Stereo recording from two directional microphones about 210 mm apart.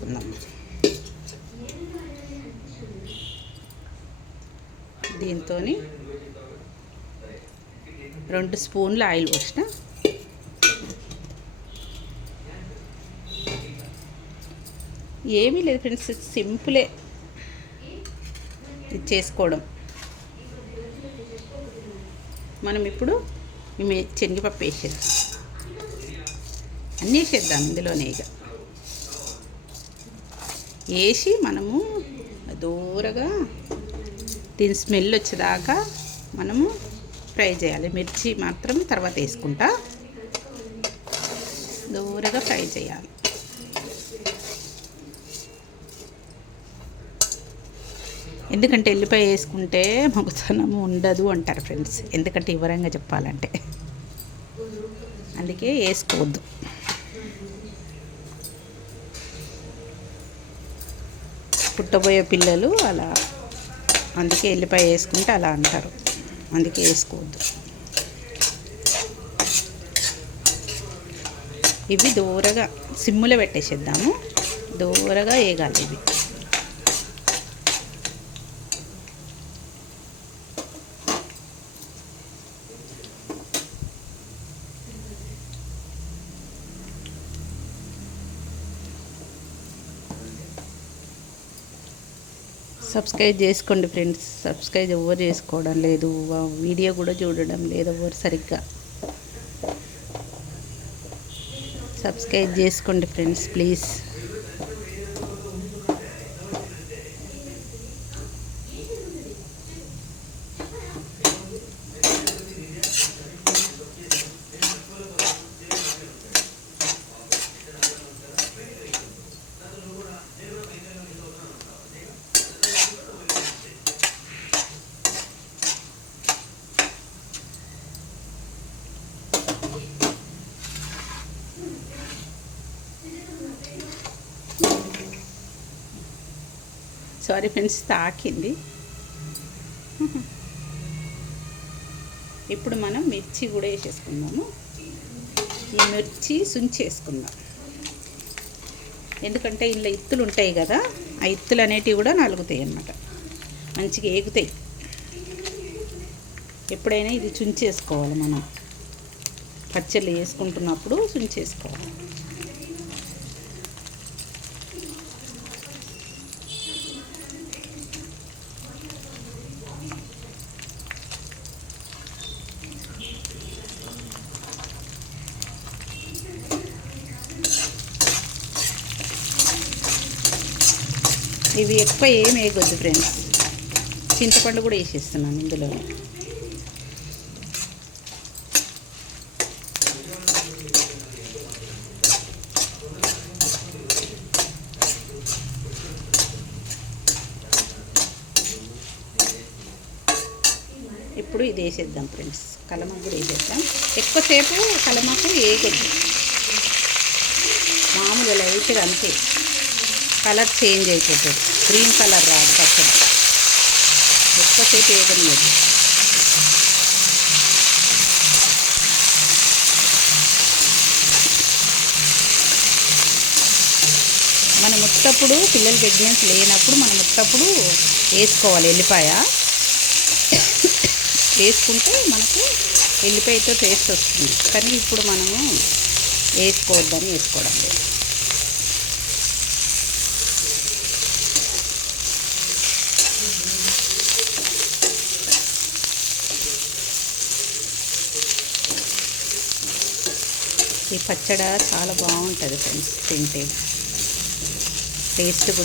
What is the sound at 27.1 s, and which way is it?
Speech, 50° left (ahead or behind).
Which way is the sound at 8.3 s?
50° left (ahead or behind).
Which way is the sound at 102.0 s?
50° left (ahead or behind).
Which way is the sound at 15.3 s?
50° left (ahead or behind).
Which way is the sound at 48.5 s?
50° left (ahead or behind).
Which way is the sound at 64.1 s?
45° left (ahead or behind).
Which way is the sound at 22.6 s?
50° left (ahead or behind).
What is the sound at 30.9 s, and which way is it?
Speech, 50° left (ahead or behind).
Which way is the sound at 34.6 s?
45° left (ahead or behind).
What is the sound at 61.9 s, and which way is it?
Speech, 45° left (ahead or behind).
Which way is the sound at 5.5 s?
45° left (ahead or behind).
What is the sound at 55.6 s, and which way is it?
Dishes, 40° left (ahead or behind).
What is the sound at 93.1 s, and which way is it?
A woman's voice, 45° left (ahead or behind).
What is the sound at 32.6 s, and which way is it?
Speech, 50° left (ahead or behind).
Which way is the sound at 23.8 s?
45° left (ahead or behind).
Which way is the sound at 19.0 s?
45° left (ahead or behind).